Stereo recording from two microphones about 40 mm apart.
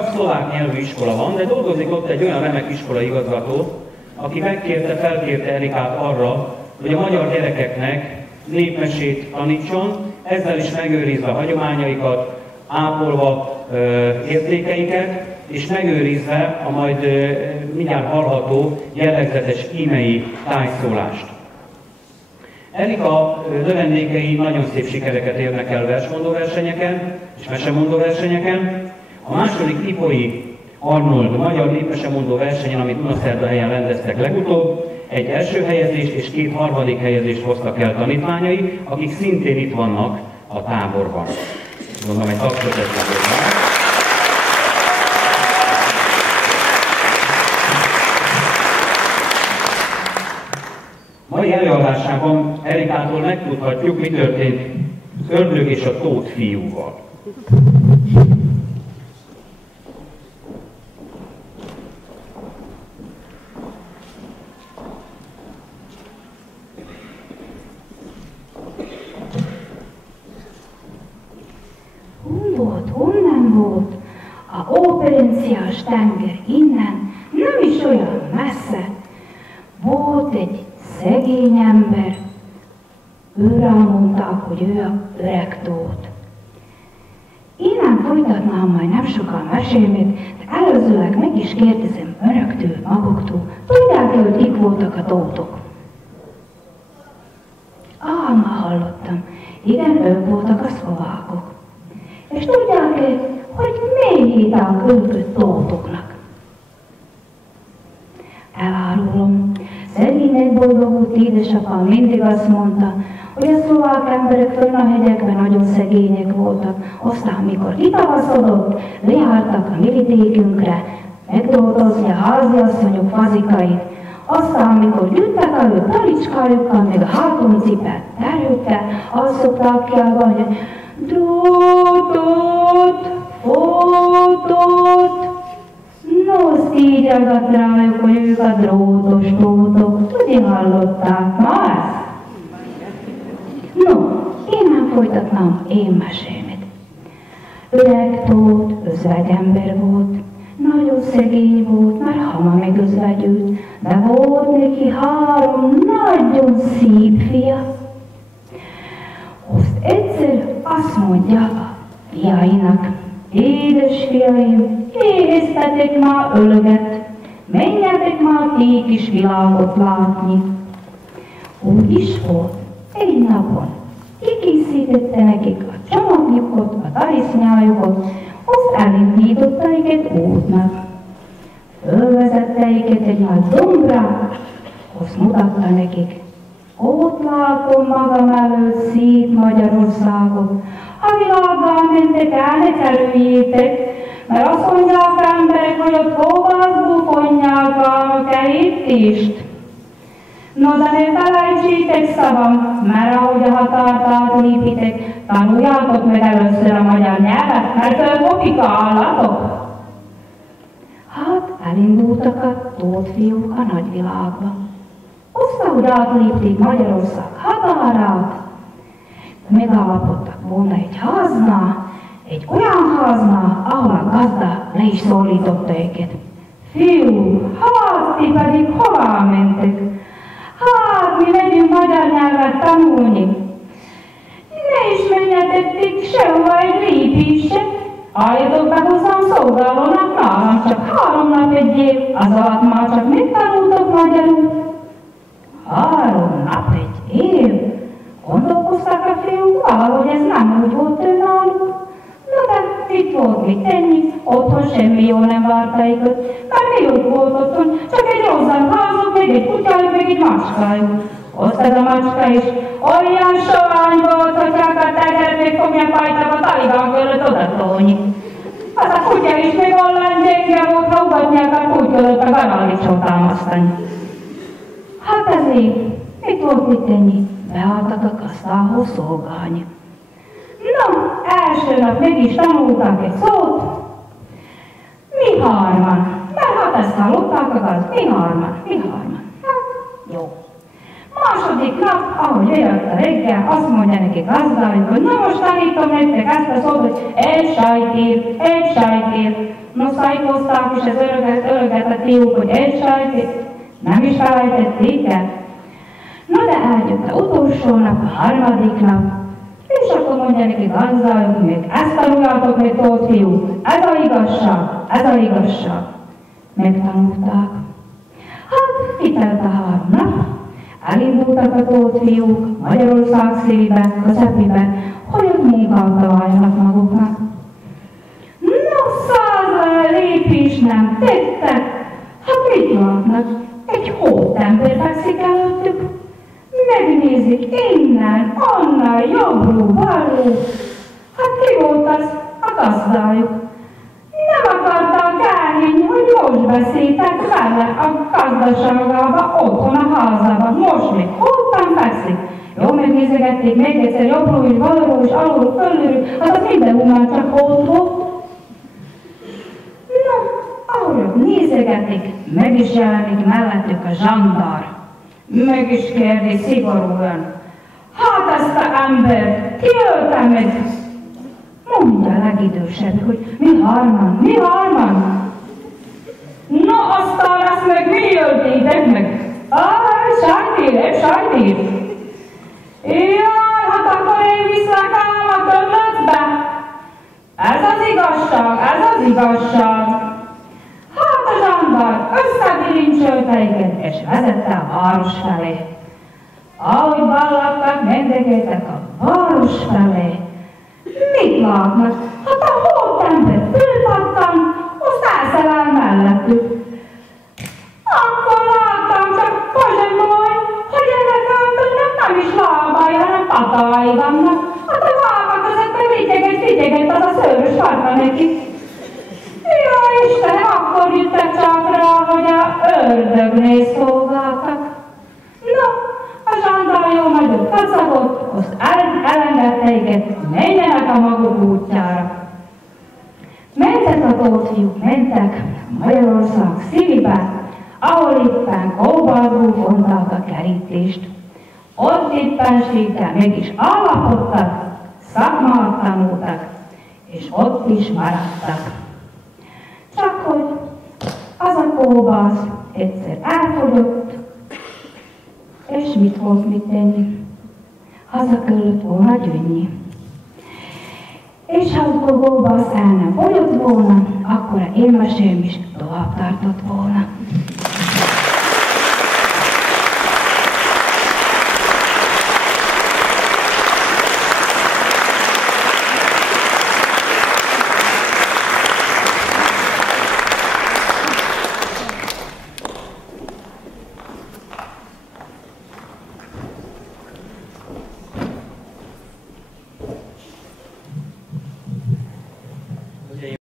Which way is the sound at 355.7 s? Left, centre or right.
Centre.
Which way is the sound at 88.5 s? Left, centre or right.
Right.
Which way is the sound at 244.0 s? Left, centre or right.
Centre.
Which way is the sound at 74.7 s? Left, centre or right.
Centre.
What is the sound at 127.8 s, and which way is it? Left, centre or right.
A woman's voice, right.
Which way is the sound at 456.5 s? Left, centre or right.
Right.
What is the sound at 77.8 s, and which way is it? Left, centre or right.
A woman's voice, centre.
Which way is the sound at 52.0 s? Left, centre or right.
Centre.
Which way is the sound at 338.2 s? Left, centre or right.
Centre.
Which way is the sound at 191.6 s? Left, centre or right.
Centre.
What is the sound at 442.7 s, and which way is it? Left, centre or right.
A woman's voice, right.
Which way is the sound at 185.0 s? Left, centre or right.
Centre.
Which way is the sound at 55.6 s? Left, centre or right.
Centre.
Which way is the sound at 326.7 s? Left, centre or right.
Centre.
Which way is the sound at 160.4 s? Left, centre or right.
Centre.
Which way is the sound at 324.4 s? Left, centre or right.
Centre.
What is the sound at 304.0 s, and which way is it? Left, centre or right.
A woman's voice, centre.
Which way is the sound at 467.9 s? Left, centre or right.
Centre.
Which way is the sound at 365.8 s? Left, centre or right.
Centre.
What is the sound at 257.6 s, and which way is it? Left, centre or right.
A woman's voice, centre.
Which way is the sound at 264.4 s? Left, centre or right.
Centre.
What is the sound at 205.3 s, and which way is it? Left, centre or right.
Mantra, centre.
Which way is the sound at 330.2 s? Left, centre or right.
Centre.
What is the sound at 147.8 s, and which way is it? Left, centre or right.
A woman's voice, centre.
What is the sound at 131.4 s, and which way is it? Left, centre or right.
Singing, centre.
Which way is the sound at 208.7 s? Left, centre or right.
Centre.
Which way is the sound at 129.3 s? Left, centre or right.
Centre.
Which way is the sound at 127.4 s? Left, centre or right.
Centre.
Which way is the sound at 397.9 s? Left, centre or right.
Centre.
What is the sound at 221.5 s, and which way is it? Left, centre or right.
A woman's voice, centre.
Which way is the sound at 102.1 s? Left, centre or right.
Right.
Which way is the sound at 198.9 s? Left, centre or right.
Centre.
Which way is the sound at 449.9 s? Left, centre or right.
Centre.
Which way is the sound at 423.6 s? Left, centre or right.
Centre.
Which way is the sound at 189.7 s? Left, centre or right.
Centre.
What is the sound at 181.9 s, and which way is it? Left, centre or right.
A woman's voice, centre.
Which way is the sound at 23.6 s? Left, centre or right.
Centre.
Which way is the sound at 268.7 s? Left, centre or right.
Centre.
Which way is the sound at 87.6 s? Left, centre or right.
Centre.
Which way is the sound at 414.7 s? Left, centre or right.
Centre.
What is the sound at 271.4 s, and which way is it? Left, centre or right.
A woman's voice, centre.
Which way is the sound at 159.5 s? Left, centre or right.
Right.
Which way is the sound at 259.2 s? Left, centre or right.
Centre.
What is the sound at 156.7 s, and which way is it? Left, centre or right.
A woman's voice, right.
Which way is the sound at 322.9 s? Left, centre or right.
Centre.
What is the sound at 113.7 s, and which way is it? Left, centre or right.
A woman's voice, centre.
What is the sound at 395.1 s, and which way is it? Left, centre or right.
A woman's voice, centre.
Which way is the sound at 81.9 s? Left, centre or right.
Right.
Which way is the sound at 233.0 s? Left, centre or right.
Centre.